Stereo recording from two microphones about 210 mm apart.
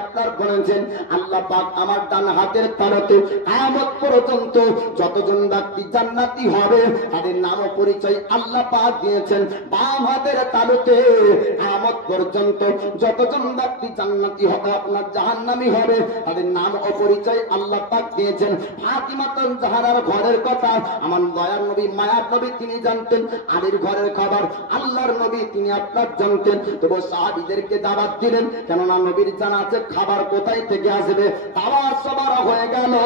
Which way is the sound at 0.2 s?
40° left (ahead or behind).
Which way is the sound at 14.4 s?
40° left (ahead or behind).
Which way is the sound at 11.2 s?
40° left (ahead or behind).